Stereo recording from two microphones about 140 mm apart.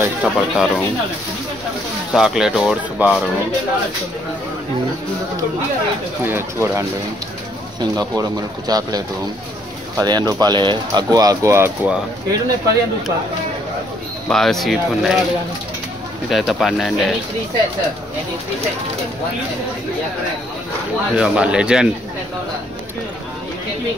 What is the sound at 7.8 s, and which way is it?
Speech, 30° right (ahead or behind).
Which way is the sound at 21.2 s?
5° right (ahead or behind).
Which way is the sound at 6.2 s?
15° right (ahead or behind).